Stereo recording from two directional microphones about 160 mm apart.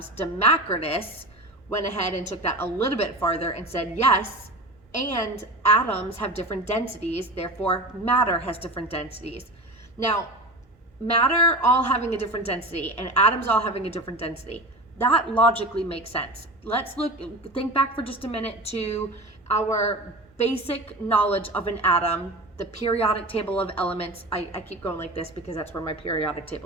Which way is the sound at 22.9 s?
40° left (ahead or behind).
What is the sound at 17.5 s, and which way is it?
A woman's voice, 35° left (ahead or behind).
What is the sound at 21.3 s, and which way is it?
A woman's voice, 35° left (ahead or behind).